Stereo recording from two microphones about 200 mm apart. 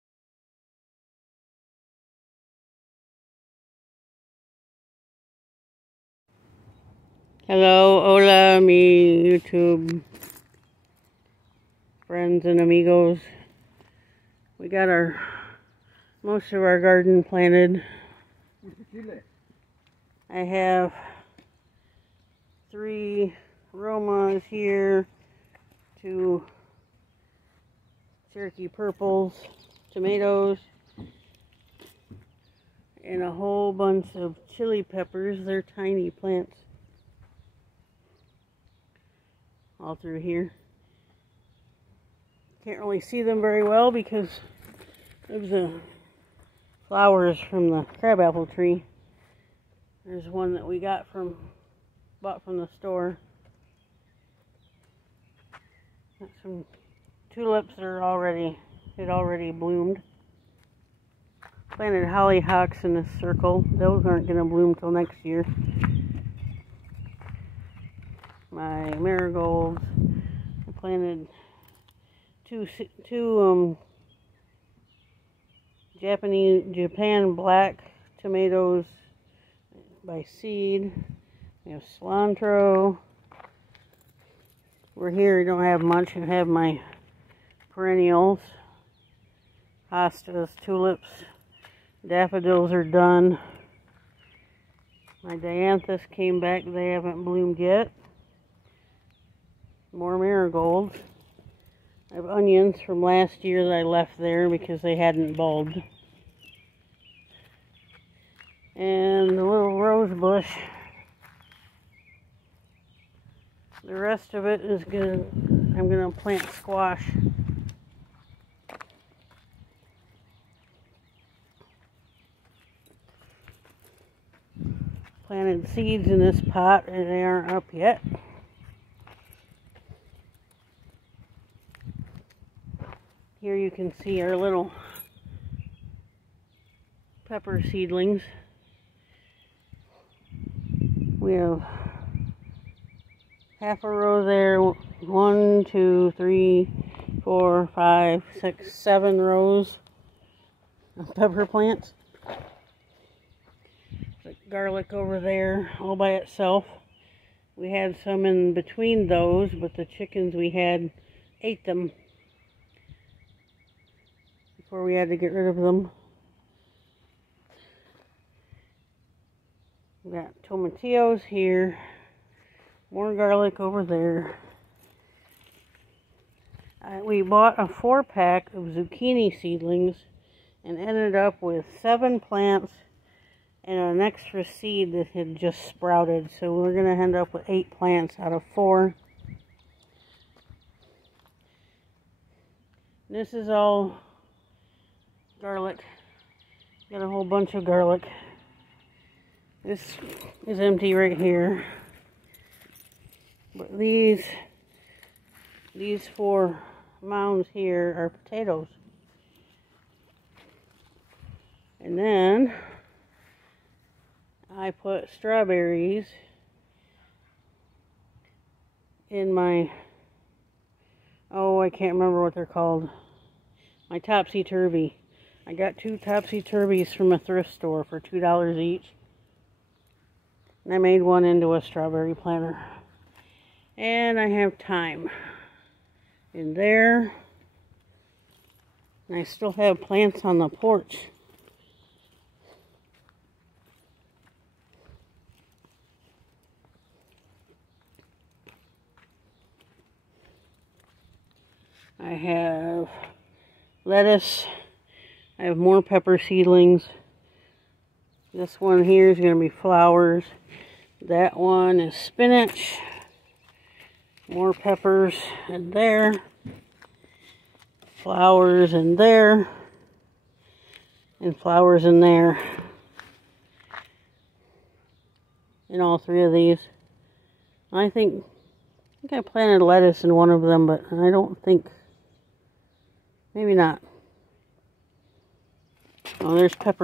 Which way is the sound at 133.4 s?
Centre (ahead or behind).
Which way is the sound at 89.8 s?
10° right (ahead or behind).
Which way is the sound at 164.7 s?
15° right (ahead or behind).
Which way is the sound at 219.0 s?
10° right (ahead or behind).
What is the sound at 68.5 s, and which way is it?
Speech, 10° right (ahead or behind).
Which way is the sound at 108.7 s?
10° right (ahead or behind).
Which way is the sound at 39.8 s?
5° right (ahead or behind).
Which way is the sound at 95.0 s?
10° right (ahead or behind).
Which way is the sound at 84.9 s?
15° right (ahead or behind).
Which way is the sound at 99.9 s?
5° right (ahead or behind).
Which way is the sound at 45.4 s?
20° right (ahead or behind).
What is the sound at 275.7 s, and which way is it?
Speech, 20° right (ahead or behind).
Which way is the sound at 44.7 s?
10° right (ahead or behind).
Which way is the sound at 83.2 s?
Centre (ahead or behind).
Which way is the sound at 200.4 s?
5° right (ahead or behind).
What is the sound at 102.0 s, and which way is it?
Speech, 10° right (ahead or behind).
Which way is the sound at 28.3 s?
10° right (ahead or behind).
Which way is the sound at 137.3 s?
10° right (ahead or behind).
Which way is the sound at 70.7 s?
5° right (ahead or behind).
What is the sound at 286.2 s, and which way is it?
Speech, 10° right (ahead or behind).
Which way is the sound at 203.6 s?
15° right (ahead or behind).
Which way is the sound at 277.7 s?
10° right (ahead or behind).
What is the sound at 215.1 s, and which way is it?
Speech, 5° right (ahead or behind).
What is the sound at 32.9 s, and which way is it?
Speech, 10° right (ahead or behind).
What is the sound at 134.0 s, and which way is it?
Speech, 5° right (ahead or behind).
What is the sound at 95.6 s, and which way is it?
Speech, 10° right (ahead or behind).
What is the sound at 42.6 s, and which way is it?
Speech, 15° right (ahead or behind).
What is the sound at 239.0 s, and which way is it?
Speech, 15° right (ahead or behind).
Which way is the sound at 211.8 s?
Centre (ahead or behind).